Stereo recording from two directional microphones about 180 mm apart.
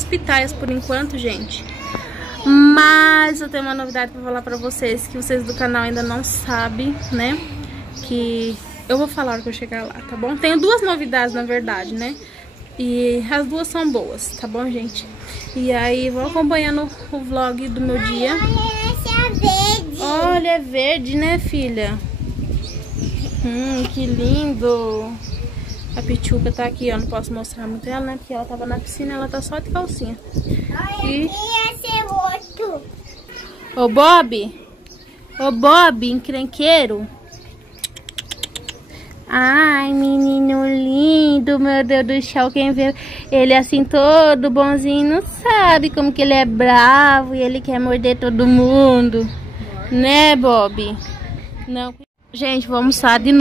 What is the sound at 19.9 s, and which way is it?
A woman's voice, 10° left (ahead or behind).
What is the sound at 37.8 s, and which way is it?
Typing, centre (ahead or behind).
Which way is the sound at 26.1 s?
5° right (ahead or behind).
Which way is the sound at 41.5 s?
Centre (ahead or behind).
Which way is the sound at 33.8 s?
Centre (ahead or behind).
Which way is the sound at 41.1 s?
25° left (ahead or behind).